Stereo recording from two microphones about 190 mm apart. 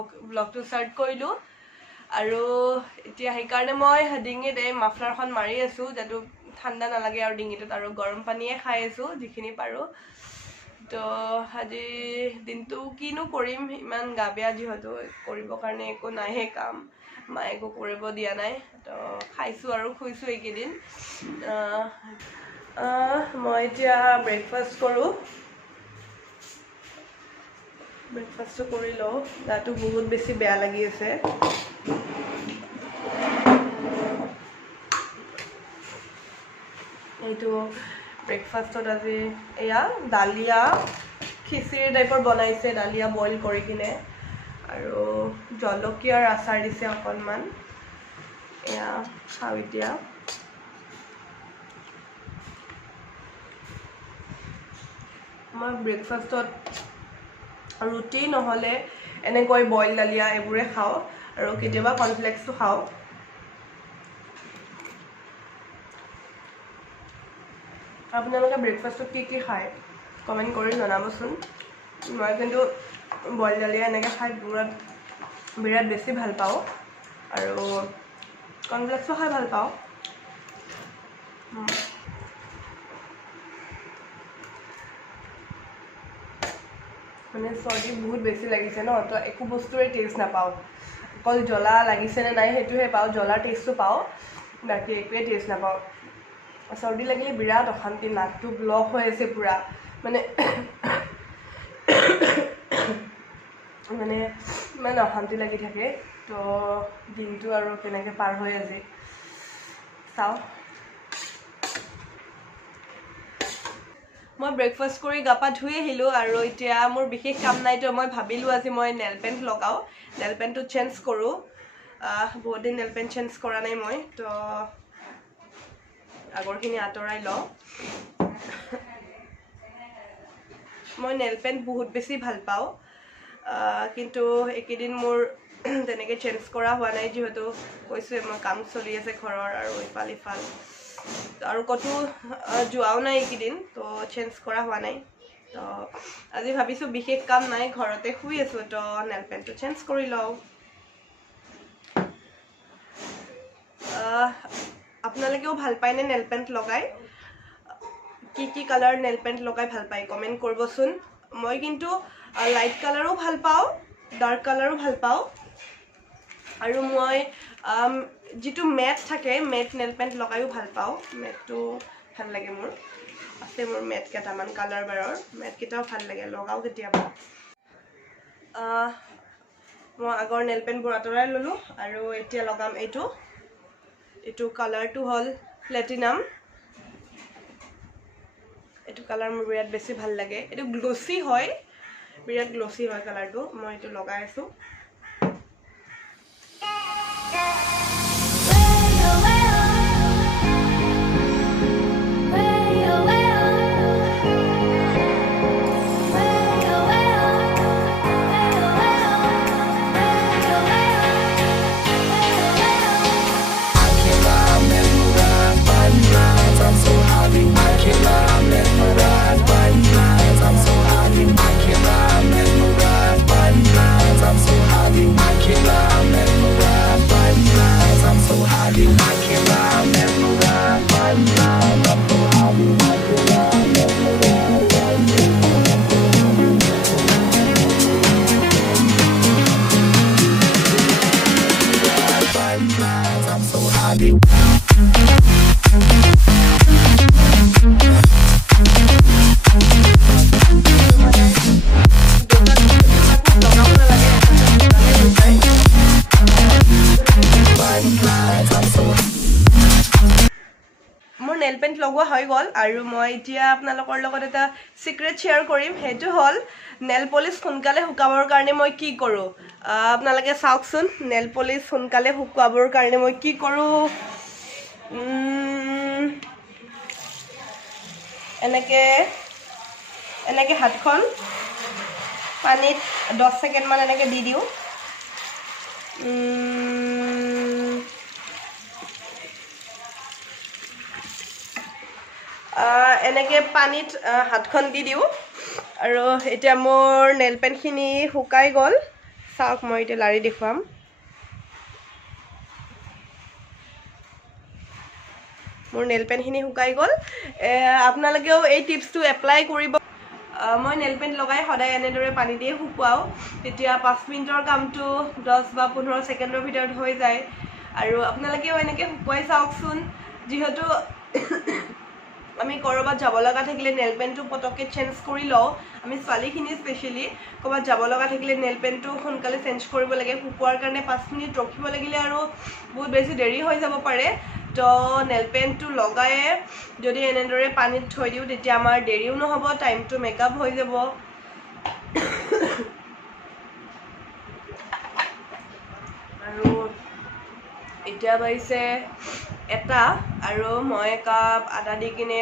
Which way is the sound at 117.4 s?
Centre (ahead or behind).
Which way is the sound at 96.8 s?
15° left (ahead or behind).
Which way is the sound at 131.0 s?
Centre (ahead or behind).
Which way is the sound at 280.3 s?
35° left (ahead or behind).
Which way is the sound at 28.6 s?
25° left (ahead or behind).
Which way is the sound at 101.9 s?
20° left (ahead or behind).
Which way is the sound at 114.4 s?
Centre (ahead or behind).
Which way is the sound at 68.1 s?
20° left (ahead or behind).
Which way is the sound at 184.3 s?
Centre (ahead or behind).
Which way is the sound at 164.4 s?
5° left (ahead or behind).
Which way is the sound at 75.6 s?
15° left (ahead or behind).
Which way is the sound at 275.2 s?
5° left (ahead or behind).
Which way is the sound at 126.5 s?
Centre (ahead or behind).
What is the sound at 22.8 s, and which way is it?
A woman's voice, 15° left (ahead or behind).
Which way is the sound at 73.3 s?
15° left (ahead or behind).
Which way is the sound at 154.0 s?
Centre (ahead or behind).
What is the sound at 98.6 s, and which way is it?
A woman's voice, 15° left (ahead or behind).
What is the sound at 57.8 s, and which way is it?
A woman's voice, 20° left (ahead or behind).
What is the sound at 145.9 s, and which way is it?
A woman's voice, centre (ahead or behind).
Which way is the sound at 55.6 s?
20° left (ahead or behind).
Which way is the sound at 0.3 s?
5° left (ahead or behind).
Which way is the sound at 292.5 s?
10° left (ahead or behind).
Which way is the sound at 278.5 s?
30° left (ahead or behind).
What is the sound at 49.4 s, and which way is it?
A man's voice, 10° left (ahead or behind).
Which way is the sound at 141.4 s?
Centre (ahead or behind).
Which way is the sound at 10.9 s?
Centre (ahead or behind).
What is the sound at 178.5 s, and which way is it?
Speech, centre (ahead or behind).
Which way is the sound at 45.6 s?
15° left (ahead or behind).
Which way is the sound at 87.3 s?
15° left (ahead or behind).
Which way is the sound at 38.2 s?
15° left (ahead or behind).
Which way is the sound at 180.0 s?
Centre (ahead or behind).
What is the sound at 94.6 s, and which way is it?
A woman's voice, 15° left (ahead or behind).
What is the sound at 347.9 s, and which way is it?
A woman's voice, centre (ahead or behind).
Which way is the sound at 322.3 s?
5° left (ahead or behind).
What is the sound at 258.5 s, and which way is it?
Music, centre (ahead or behind).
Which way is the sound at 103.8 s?
15° left (ahead or behind).